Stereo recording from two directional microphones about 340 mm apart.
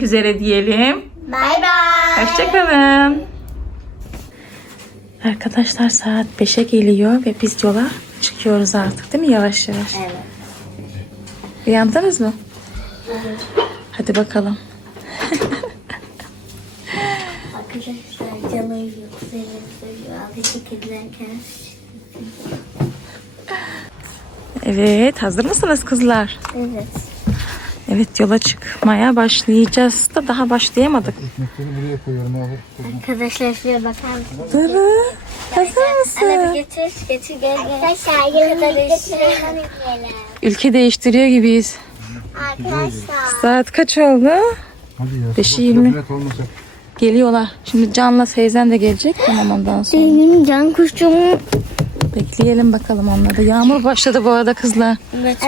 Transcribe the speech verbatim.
üzere diyelim. Bay bay. Hoşçakalın. Arkadaşlar saat beşe geliyor ve biz yola çıkıyoruz artık, değil mi, yavaş yavaş? Evet. Uyandınız mı? Evet. Hadi bakalım. Arkadaşlar Can uyuyor. Zeynep uyuyor. Aldaki kedilerken. Evet, hazır mısınız kızlar? Evet. Evet, yola çıkmaya başlayacağız da daha başlayamadık. Ekmekleri buraya koyuyorum abi. Arkadaşlar şuraya bakar mısınız? Duru, hazır mısın? Anne bir getir, getir gel gel. Arkadaşlar yılda değiştirelim. Ülke değiştiriyor gibiyiz. Arkadaşlar. Saat kaç oldu? Hadi ya. beşe yirmi. Geliyorlar. Şimdi Can'la Seyzen de gelecek. Tamam, ondan sonra. Benim Can kuşum. Bekleyelim bakalım onları. Yağmur başladı bu arada kızlar. Evet.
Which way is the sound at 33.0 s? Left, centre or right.
Centre.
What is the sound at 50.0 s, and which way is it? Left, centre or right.
Speech, left.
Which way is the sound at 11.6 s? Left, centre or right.
Centre.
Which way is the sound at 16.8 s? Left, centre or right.
Centre.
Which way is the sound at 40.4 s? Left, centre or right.
Centre.